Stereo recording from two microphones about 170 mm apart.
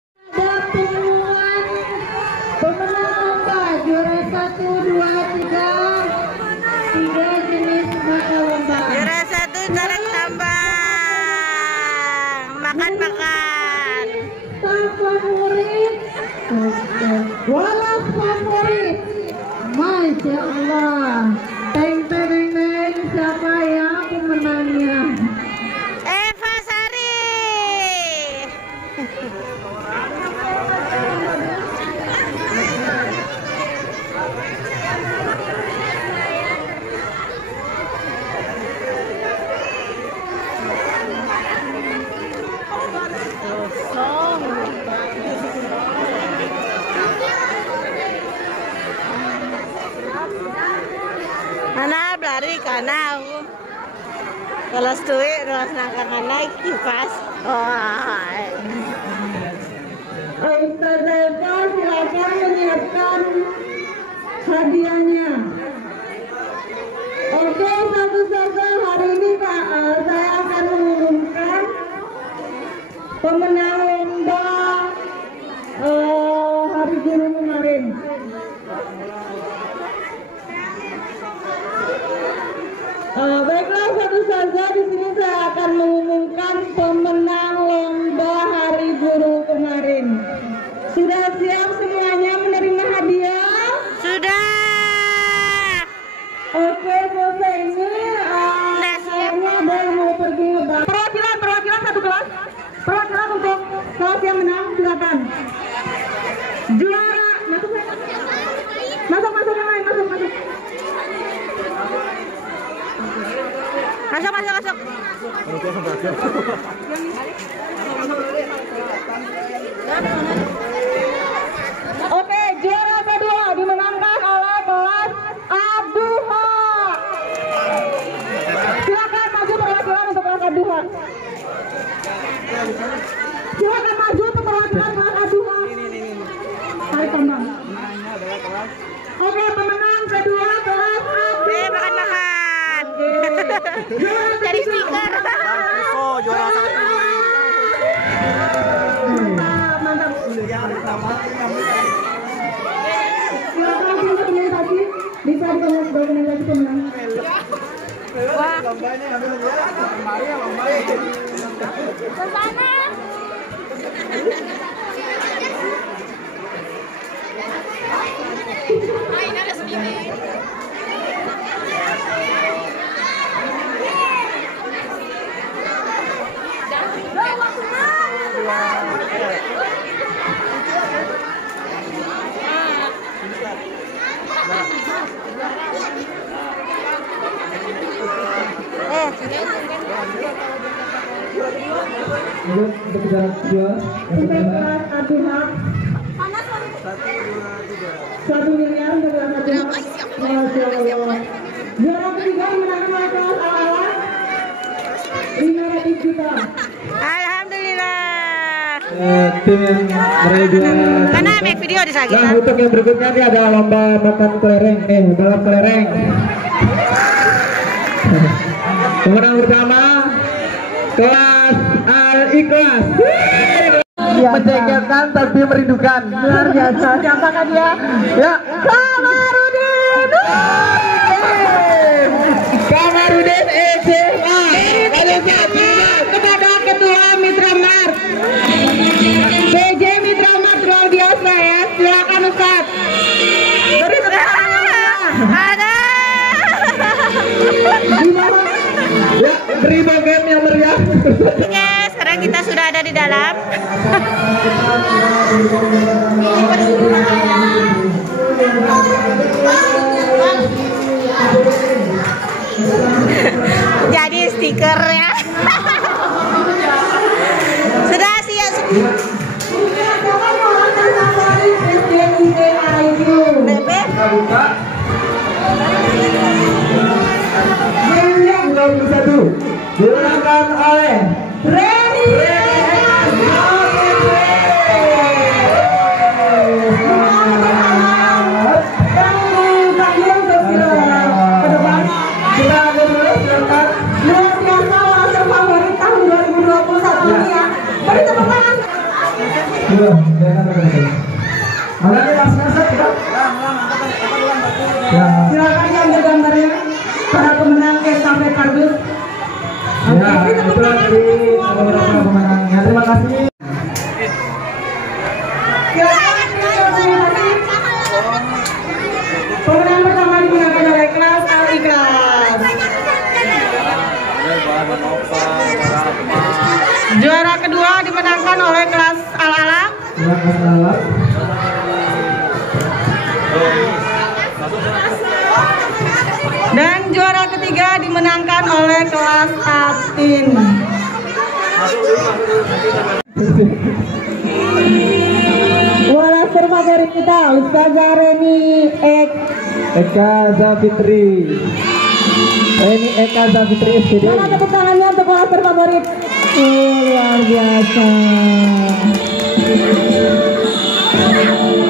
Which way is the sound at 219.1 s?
70° left (ahead or behind).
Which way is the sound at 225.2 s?
5° left (ahead or behind).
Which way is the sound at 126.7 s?
30° right (ahead or behind).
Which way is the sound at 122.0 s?
40° right (ahead or behind).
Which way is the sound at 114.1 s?
15° left (ahead or behind).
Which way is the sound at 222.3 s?
70° left (ahead or behind).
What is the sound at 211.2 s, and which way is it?
Speech, centre (ahead or behind).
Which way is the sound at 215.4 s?
55° left (ahead or behind).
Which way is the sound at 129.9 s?
35° right (ahead or behind).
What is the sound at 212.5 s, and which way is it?
A man's voice, 40° left (ahead or behind).